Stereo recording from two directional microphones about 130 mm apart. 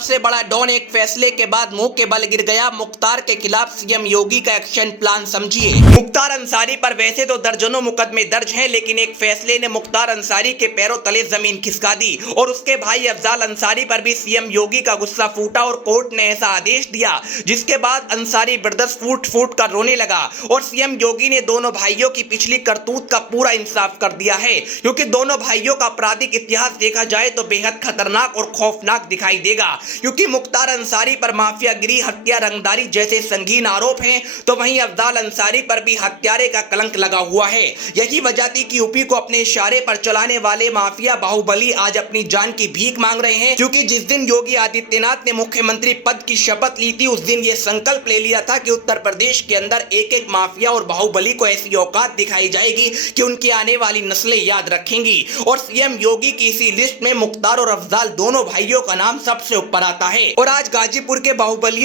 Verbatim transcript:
सबसे बड़ा डॉन एक फैसले के बाद मुंह के बल गिर गया। मुख्तार के खिलाफ सीएम योगी का एक्शन प्लान समझिए। मुख्तार अंसारी पर वैसे तो दर्जनों मुकदमे दर्ज हैं, लेकिन एक फैसले ने मुख्तार अंसारी के पैरों तले जमीन खिसका दी और उसके भाई अफजाल अंसारी पर भी सीएम योगी का गुस्सा फूटा और कोर्ट ने ऐसा आदेश दिया जिसके बाद अंसारी ब्रदर्स फूट फूट कर रोने लगा और सीएम योगी ने दोनों भाइयों की पिछली करतूत का पूरा इंसाफ कर दिया है, क्योंकि दोनों भाइयों का आपराधिक इतिहास देखा जाए तो बेहद खतरनाक और खौफनाक दिखाई देगा। क्योंकि मुख्तार अंसारी पर माफियागिरी, हत्या, रंगदारी जैसे संगीन आरोप हैं, तो वहीं अफजाल अंसारी पर भी हत्यारे का कलंक लगा हुआ है। यही वजह थी कि यूपी को अपने इशारे पर चलाने वाले माफिया बाहुबली आज अपनी जान की भीख मांग रहे हैं, क्योंकि जिस दिन योगी आदित्यनाथ ने मुख्यमंत्री पद की शपथ ली थी उस दिन ये संकल्प ले लिया था कि उत्तर प्रदेश के अंदर एक एक माफिया और बाहुबली को ऐसी औकात दिखाई जाएगी कि उनकी आने वाली नस्लें याद रखेंगी। और सीएम योगी की इसी लिस्ट में मुख्तार और अफजाल दोनों भाइयों का नाम सबसे ऊपर आता है। और आज गाजीपुर के बाहुबली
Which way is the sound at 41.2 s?
30° right (ahead or behind).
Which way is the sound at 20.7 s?
15° right (ahead or behind).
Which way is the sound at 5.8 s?
Centre (ahead or behind).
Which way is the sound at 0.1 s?
25° right (ahead or behind).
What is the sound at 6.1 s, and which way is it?
Speech, 10° right (ahead or behind).